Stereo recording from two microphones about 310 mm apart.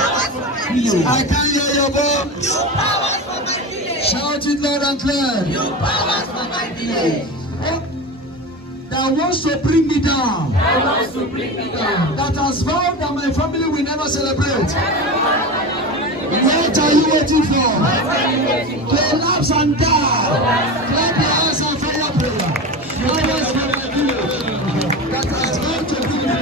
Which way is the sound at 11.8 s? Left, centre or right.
Centre.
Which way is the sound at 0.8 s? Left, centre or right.
Left.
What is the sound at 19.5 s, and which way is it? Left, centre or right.
Speech, centre.